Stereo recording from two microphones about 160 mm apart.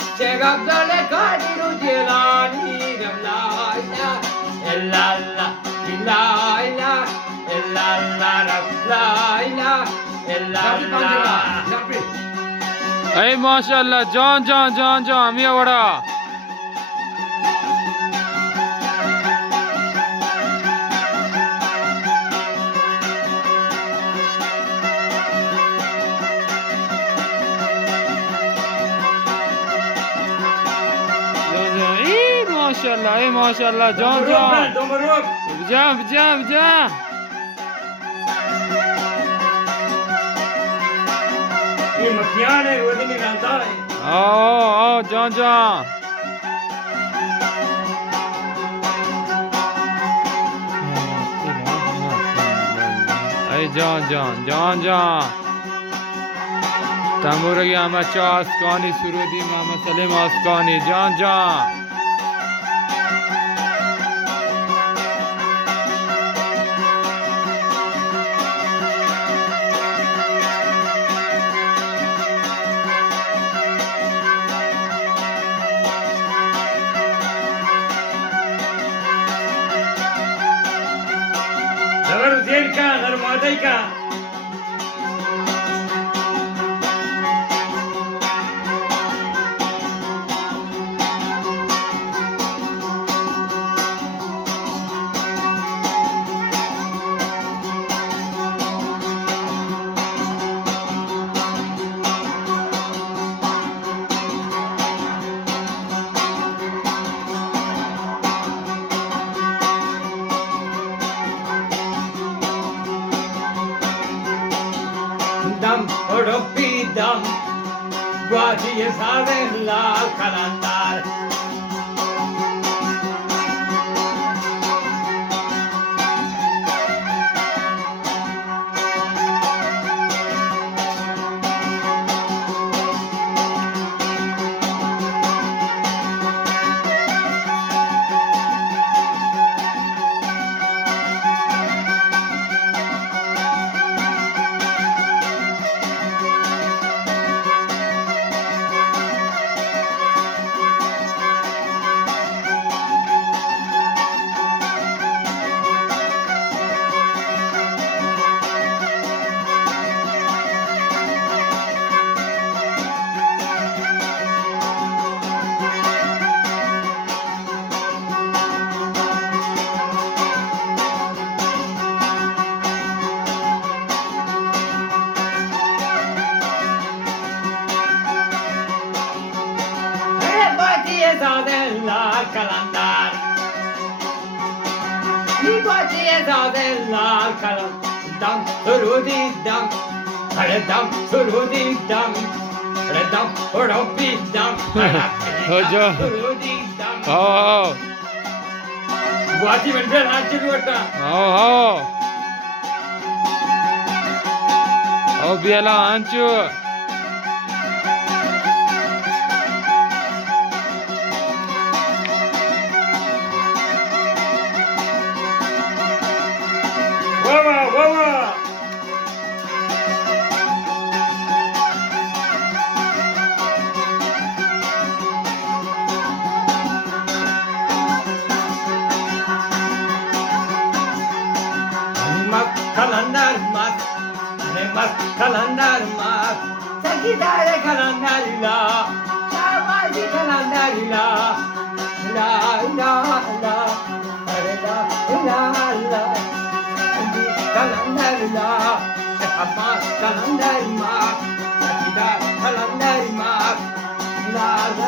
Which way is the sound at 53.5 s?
40° right (ahead or behind).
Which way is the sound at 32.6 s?
60° right (ahead or behind).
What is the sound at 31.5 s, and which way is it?
Music, 55° right (ahead or behind).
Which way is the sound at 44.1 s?
45° right (ahead or behind).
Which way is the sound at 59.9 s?
50° right (ahead or behind).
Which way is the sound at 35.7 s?
60° right (ahead or behind).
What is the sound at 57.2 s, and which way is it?
Speech, 35° right (ahead or behind).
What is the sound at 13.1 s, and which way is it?
Speech, 30° right (ahead or behind).